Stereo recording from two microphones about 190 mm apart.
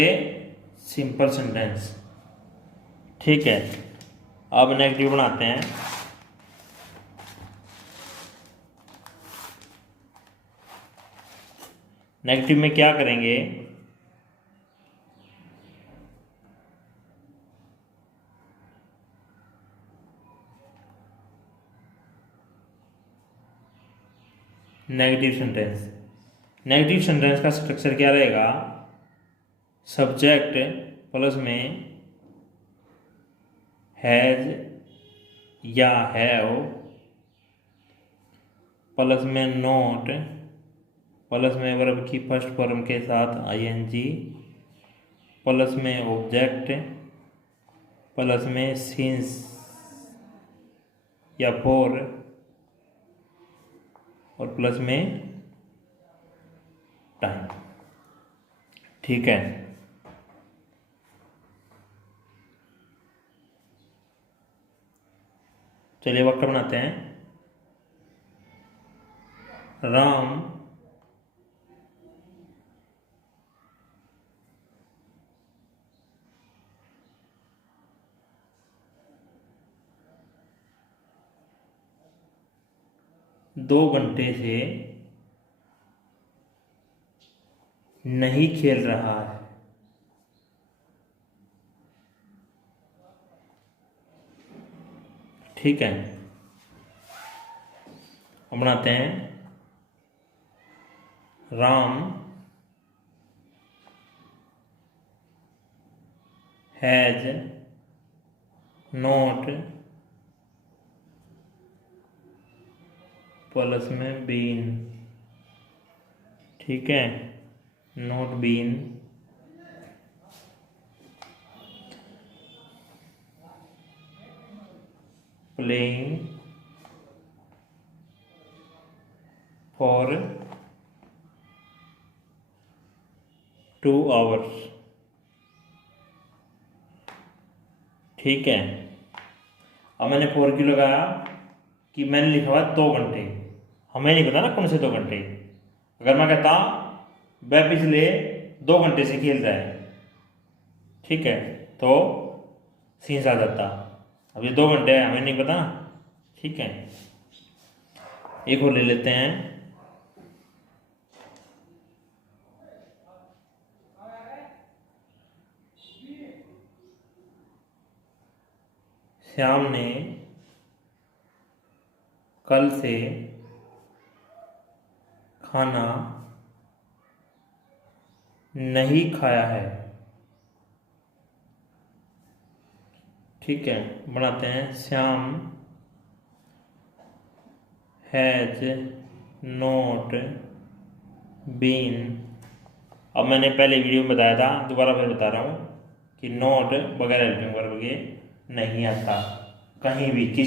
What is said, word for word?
Simple sentence. ठीक है, अब नेगेटिव बनाते हैं। नेगेटिव में क्या करेंगे, नेगेटिव सेंटेंस। नेगेटिव सेंटेंस का स्ट्रक्चर क्या रहेगा, सब्जेक्ट प्लस में हैज या हैव प्लस में नोट प्लस में वर्ब की फर्स्ट फॉर्म के साथ आईएनजी प्लस में ऑब्जेक्ट प्लस में सिंस या फॉर और प्लस में टाइम। ठीक है, चलिए वाक्य बनाते हैं। राम दो घंटे से नहीं खेल रहा है। ठीक है, अब बनाते हैं राम हैज नॉट प्लस में बीन। ठीक है, not been playing for two hours. ठीक है, अब मैंने फोर क्यों लगाया कि मैंने लिखा हुआ दो घंटे, हमें नहीं पता ना कौन से दो घंटे। अगर मैं कहता वह पिछले दो घंटे से खेल रहा है, ठीक है, तो सीन्स आ जाता। अब ये दो घंटे है, हमें नहीं पता। ठीक है, एक और ले लेते हैं। श्याम ने कल से खाना नहीं खाया है। ठीक है, बनाते हैं श्याम हैज नॉट बीन। अब मैंने पहले वीडियो में बताया था, दोबारा फिर बता रहा हूँ कि नॉट बगैर हेल्पिंग वर्ब के नहीं आता कहीं भी।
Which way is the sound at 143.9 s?
40° left (ahead or behind).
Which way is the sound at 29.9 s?
55° left (ahead or behind).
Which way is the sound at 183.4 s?
55° left (ahead or behind).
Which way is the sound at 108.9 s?
55° left (ahead or behind).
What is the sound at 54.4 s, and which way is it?
A man's voice, 45° left (ahead or behind).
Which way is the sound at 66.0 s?
45° left (ahead or behind).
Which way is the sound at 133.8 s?
45° left (ahead or behind).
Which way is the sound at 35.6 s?
50° left (ahead or behind).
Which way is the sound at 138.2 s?
40° left (ahead or behind).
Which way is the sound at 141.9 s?
55° left (ahead or behind).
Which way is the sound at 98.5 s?
50° left (ahead or behind).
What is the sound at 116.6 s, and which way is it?
A man's voice, 45° left (ahead or behind).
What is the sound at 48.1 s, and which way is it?
A man's voice, 50° left (ahead or behind).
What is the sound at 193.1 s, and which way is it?
A man's voice, 40° left (ahead or behind).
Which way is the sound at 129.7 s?
45° left (ahead or behind).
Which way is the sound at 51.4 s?
50° left (ahead or behind).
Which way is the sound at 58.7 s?
40° left (ahead or behind).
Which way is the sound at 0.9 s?
50° left (ahead or behind).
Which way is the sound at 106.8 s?
55° left (ahead or behind).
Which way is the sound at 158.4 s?
50° left (ahead or behind).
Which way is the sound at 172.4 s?
55° left (ahead or behind).